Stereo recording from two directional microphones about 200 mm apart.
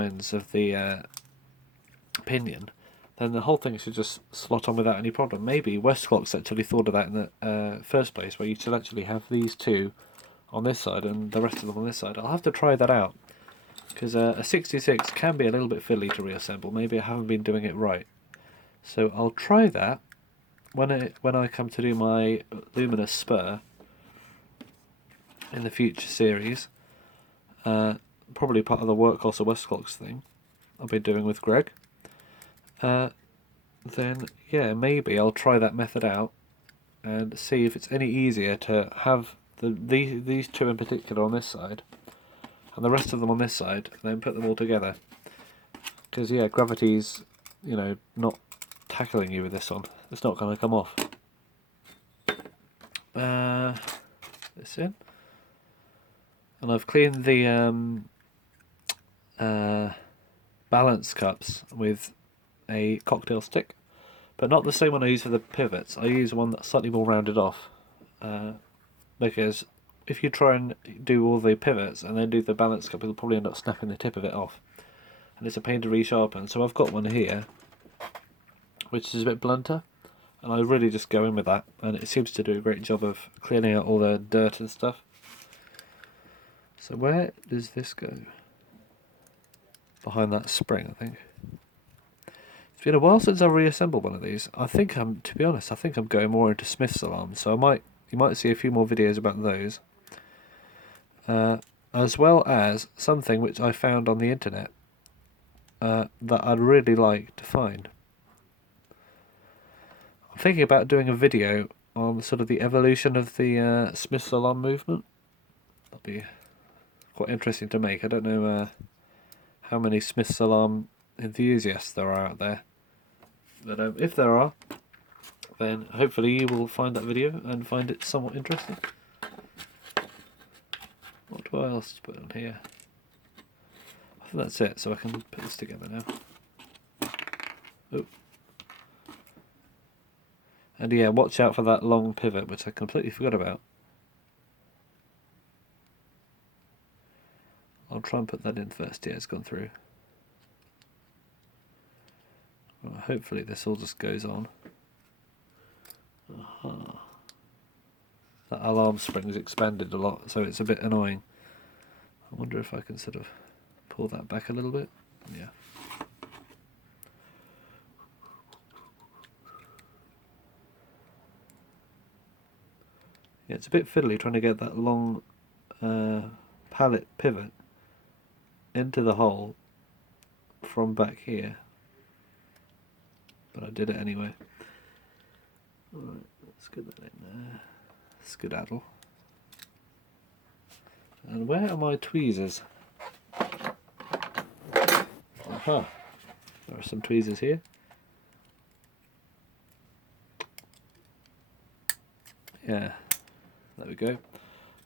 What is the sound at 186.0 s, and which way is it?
Speech, 35° left (ahead or behind).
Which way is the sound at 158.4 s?
40° left (ahead or behind).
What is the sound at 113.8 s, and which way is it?
Speech, 40° left (ahead or behind).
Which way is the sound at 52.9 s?
40° left (ahead or behind).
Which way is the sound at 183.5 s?
40° left (ahead or behind).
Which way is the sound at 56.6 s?
45° left (ahead or behind).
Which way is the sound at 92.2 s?
40° left (ahead or behind).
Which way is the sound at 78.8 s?
30° left (ahead or behind).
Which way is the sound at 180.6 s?
40° left (ahead or behind).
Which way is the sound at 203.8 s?
40° left (ahead or behind).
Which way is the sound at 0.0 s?
40° left (ahead or behind).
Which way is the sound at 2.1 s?
40° left (ahead or behind).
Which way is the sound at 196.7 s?
40° left (ahead or behind).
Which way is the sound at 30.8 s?
35° left (ahead or behind).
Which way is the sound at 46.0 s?
30° left (ahead or behind).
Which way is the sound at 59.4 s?
45° left (ahead or behind).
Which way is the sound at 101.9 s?
40° left (ahead or behind).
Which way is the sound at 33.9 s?
30° left (ahead or behind).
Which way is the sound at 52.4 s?
25° left (ahead or behind).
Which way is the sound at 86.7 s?
45° left (ahead or behind).